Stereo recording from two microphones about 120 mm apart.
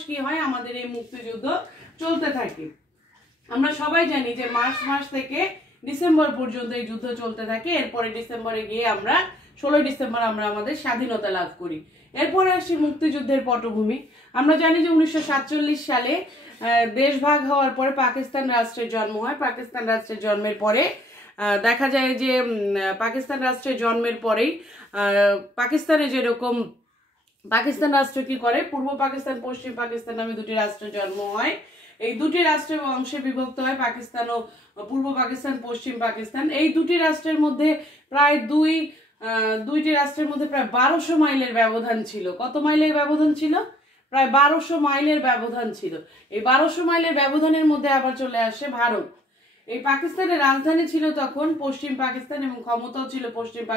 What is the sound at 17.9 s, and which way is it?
A woman's voice, 50° left (ahead or behind).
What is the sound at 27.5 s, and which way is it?
Speech, 20° left (ahead or behind).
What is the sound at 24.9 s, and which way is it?
Speech, 5° right (ahead or behind).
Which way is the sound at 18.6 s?
30° left (ahead or behind).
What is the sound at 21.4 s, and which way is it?
Speech, 5° left (ahead or behind).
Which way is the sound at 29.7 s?
10° left (ahead or behind).